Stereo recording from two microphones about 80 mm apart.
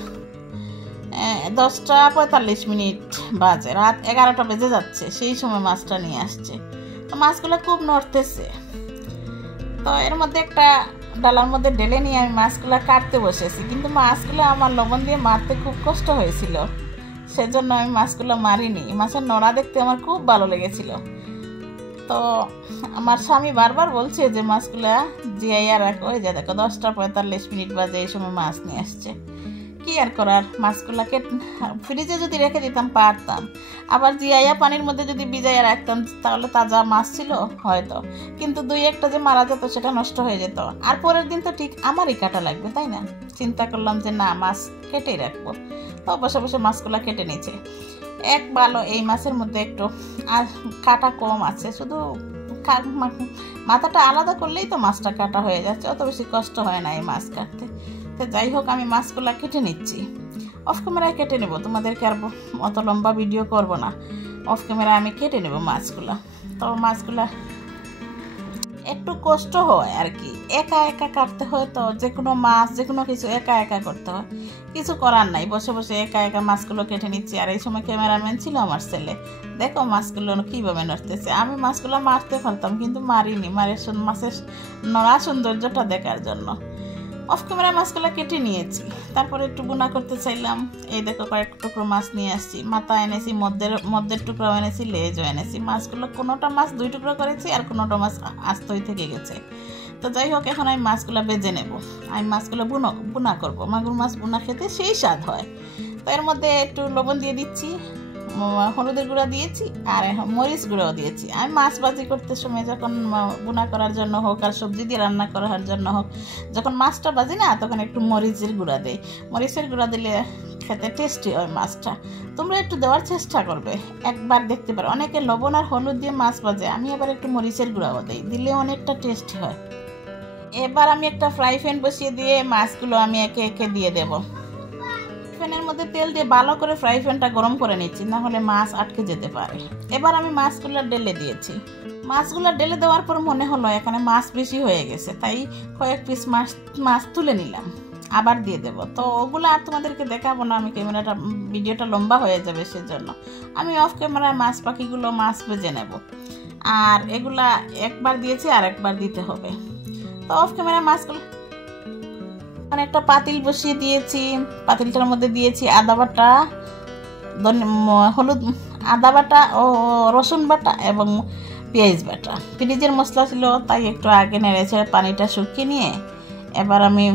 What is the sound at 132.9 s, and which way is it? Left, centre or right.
A woman's voice, right.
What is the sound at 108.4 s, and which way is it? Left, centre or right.
Speech, right.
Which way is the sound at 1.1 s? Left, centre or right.
Right.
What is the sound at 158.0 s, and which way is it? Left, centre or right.
Speech, right.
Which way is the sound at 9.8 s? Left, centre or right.
Right.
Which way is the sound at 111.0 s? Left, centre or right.
Right.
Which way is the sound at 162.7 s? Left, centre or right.
Right.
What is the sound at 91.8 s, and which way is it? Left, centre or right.
Speech, right.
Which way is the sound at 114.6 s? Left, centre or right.
Right.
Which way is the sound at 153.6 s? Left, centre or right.
Right.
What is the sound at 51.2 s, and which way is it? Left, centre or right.
A woman's voice, right.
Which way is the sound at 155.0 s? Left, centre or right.
Right.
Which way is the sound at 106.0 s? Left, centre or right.
Right.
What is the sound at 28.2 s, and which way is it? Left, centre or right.
Speech, right.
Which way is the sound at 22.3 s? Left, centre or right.
Right.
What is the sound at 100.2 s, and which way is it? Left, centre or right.
Speech, right.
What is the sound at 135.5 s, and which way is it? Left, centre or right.
A woman's voice, right.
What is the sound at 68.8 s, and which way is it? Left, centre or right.
Speech, right.